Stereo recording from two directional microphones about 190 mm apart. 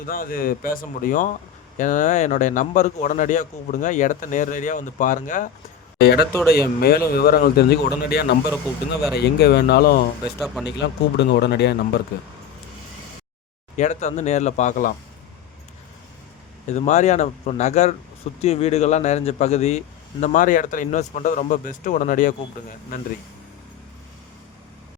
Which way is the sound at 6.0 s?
55° left (ahead or behind).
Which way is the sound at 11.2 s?
60° left (ahead or behind).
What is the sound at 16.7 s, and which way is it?
Speech, 35° left (ahead or behind).